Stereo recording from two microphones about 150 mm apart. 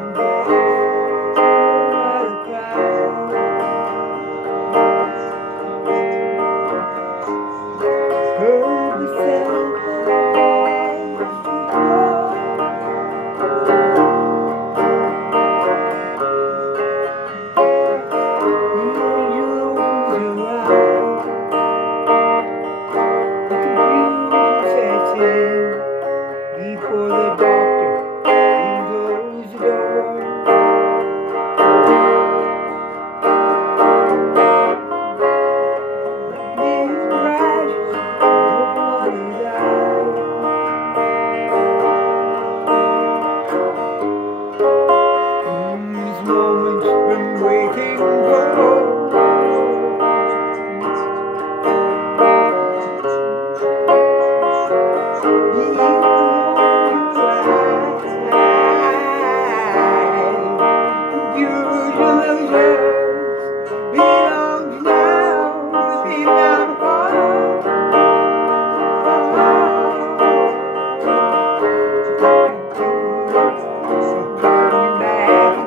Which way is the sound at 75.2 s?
35° right (ahead or behind).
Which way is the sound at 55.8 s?
40° right (ahead or behind).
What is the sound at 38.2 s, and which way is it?
Music, 35° right (ahead or behind).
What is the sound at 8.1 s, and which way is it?
Music, 40° right (ahead or behind).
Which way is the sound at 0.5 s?
45° right (ahead or behind).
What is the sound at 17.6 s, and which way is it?
Music, 35° right (ahead or behind).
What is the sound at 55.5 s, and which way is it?
Music, 55° right (ahead or behind).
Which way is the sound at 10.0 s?
40° right (ahead or behind).